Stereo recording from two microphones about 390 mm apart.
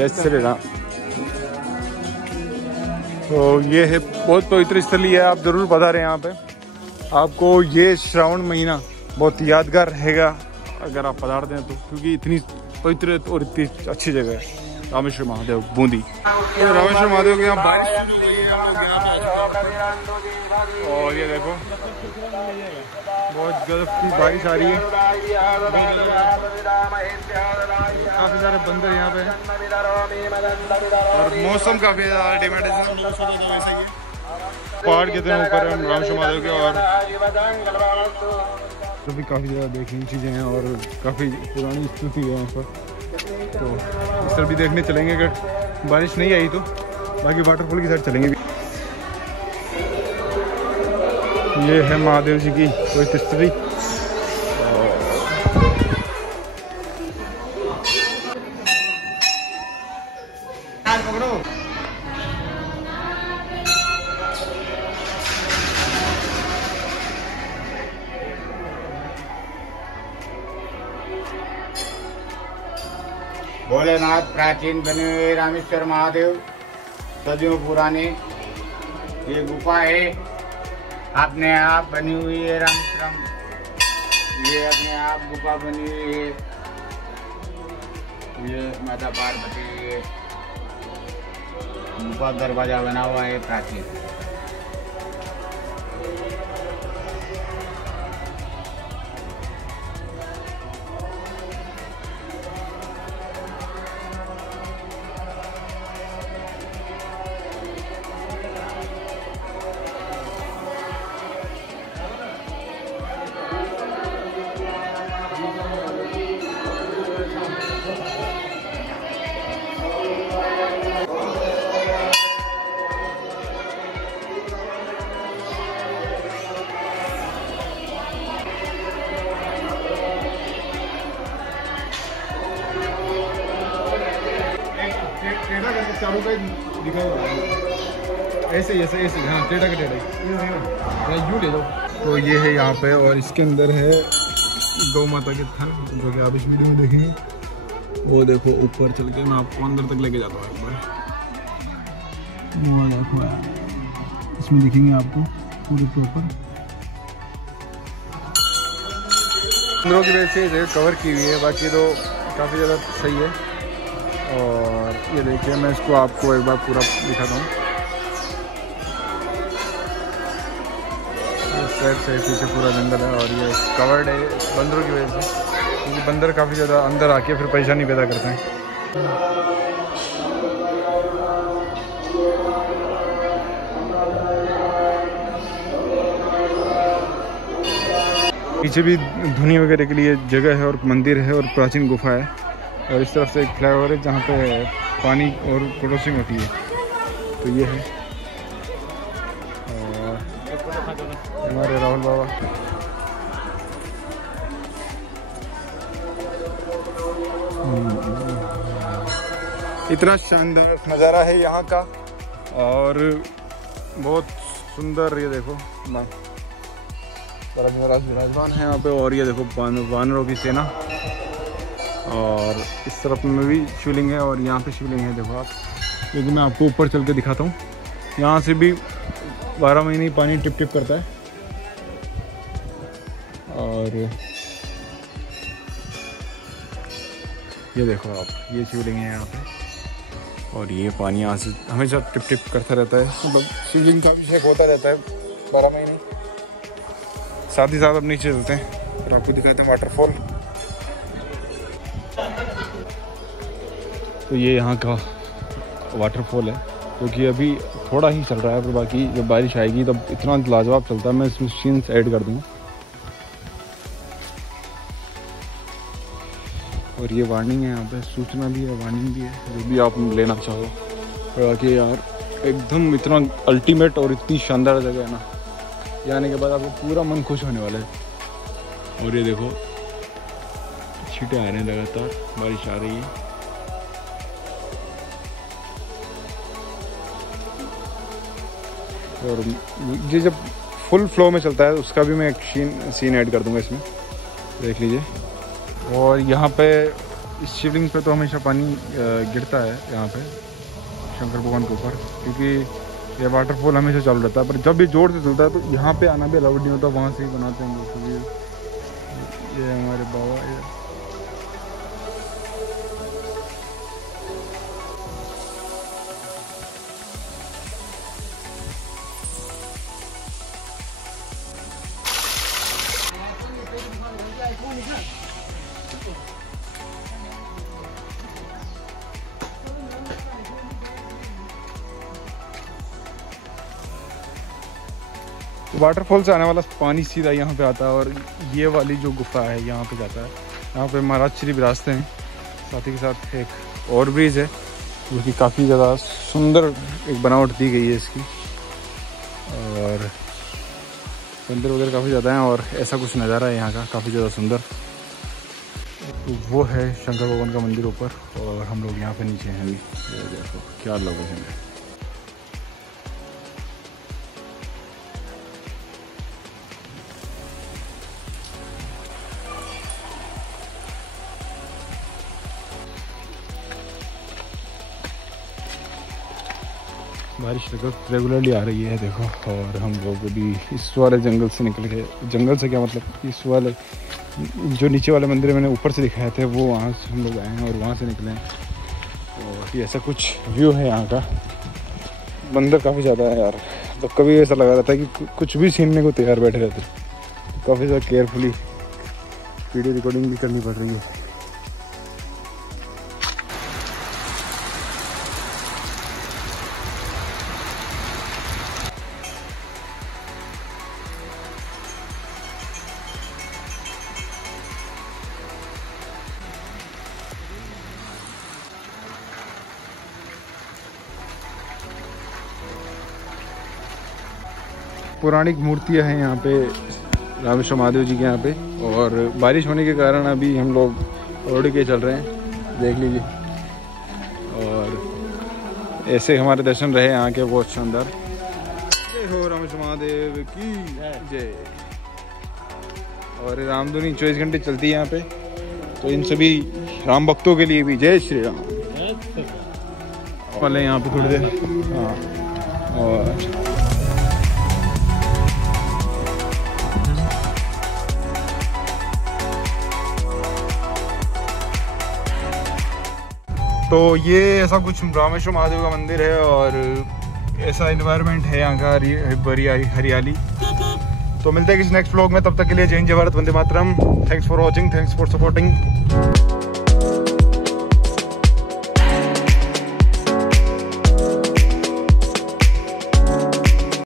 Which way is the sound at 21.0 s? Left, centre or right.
Centre.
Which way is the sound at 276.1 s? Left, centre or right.
Centre.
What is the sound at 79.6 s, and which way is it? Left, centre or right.
Music, centre.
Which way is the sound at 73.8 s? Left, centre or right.
Centre.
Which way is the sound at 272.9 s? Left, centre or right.
Centre.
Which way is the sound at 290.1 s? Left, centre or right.
Centre.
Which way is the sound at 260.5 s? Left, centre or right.
Right.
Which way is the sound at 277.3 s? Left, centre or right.
Centre.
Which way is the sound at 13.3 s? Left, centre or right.
Centre.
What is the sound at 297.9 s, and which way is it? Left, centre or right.
Speech, centre.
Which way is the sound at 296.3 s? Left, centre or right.
Centre.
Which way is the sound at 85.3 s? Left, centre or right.
Centre.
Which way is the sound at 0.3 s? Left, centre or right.
Centre.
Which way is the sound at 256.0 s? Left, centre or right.
Centre.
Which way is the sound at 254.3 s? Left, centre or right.
Centre.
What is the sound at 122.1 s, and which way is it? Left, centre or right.
Music, centre.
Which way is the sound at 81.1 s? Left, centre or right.
Centre.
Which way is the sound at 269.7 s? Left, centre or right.
Centre.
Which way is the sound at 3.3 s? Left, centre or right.
Centre.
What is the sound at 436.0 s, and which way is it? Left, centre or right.
Speech, centre.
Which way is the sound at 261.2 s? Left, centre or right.
Centre.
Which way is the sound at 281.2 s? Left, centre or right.
Centre.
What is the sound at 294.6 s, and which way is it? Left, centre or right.
Speech, centre.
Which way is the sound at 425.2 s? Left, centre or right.
Centre.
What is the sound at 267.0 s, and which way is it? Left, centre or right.
Speech, centre.